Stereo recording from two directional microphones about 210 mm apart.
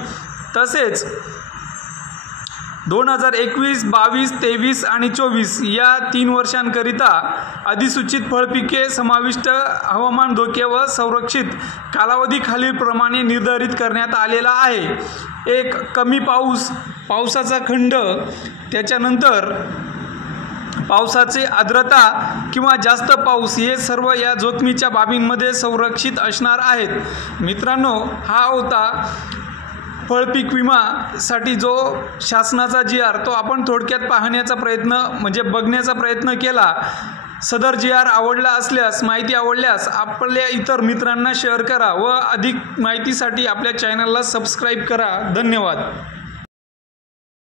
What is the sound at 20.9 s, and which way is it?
A man's voice, 35° left (ahead or behind).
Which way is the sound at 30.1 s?
30° left (ahead or behind).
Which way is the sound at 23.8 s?
35° left (ahead or behind).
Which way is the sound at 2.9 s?
30° left (ahead or behind).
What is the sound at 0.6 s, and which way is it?
A man's voice, 30° left (ahead or behind).